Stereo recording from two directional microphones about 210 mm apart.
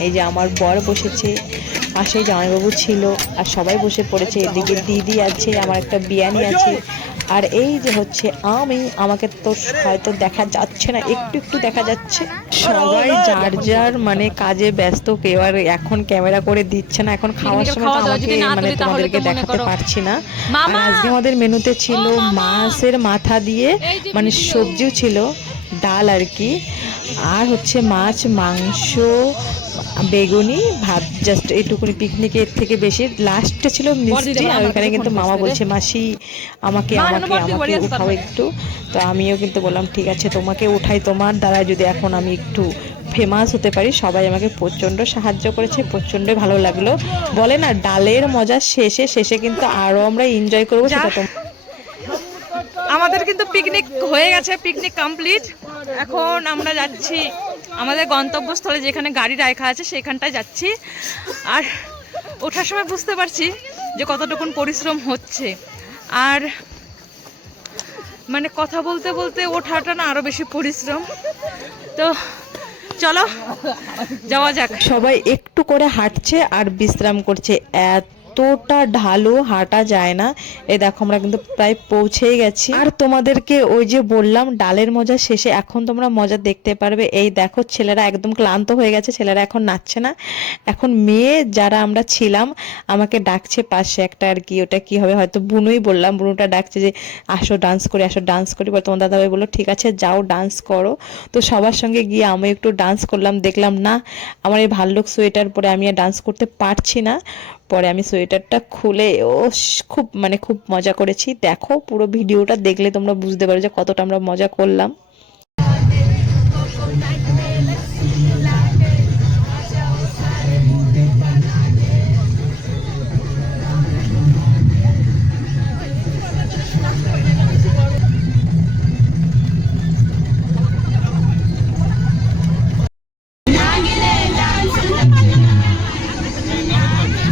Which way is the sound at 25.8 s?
45° left (ahead or behind).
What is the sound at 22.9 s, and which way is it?
Speech, 40° left (ahead or behind).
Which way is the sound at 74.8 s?
45° left (ahead or behind).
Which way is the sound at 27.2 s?
30° left (ahead or behind).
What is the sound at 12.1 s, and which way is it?
Speech, 40° left (ahead or behind).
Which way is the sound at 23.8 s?
25° left (ahead or behind).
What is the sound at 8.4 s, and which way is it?
Speech, 30° left (ahead or behind).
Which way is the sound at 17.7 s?
Centre (ahead or behind).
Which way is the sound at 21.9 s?
20° left (ahead or behind).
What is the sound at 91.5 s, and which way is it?
A woman's voice, 35° left (ahead or behind).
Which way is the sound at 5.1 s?
35° left (ahead or behind).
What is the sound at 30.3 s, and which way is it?
Speech, 30° left (ahead or behind).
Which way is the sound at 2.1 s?
40° left (ahead or behind).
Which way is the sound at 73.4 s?
10° left (ahead or behind).